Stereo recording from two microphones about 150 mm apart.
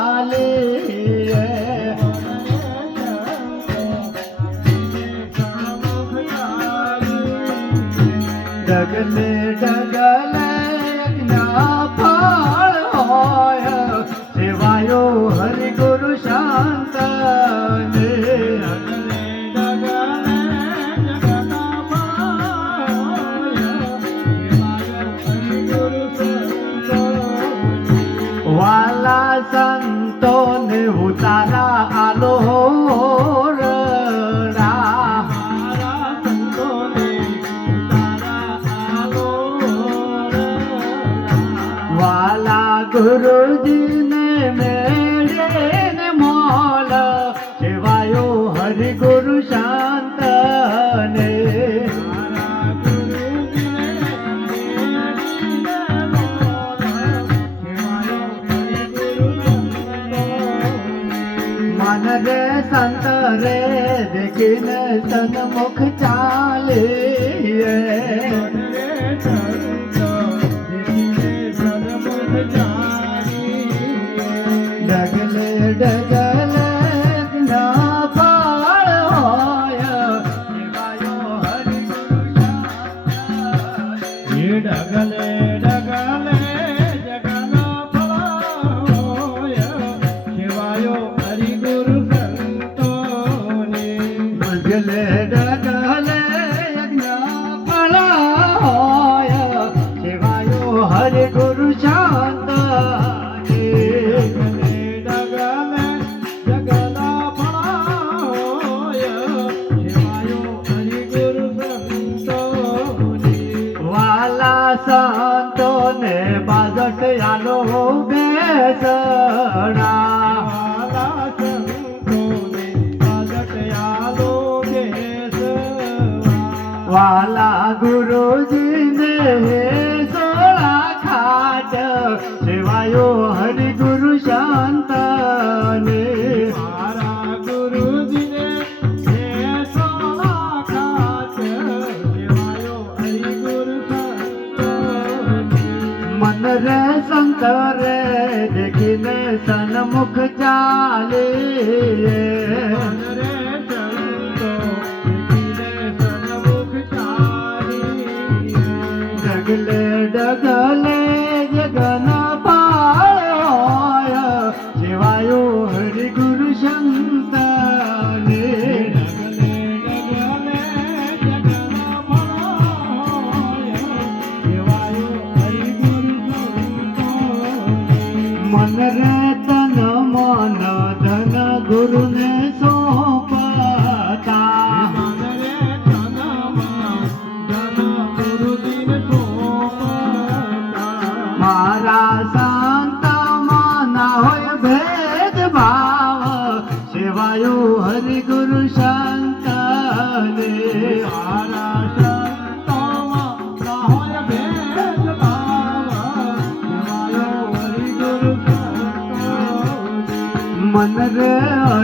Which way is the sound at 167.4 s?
50° right (ahead or behind).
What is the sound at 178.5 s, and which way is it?
Music, 50° right (ahead or behind).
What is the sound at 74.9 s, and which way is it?
Music, 30° right (ahead or behind).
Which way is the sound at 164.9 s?
30° right (ahead or behind).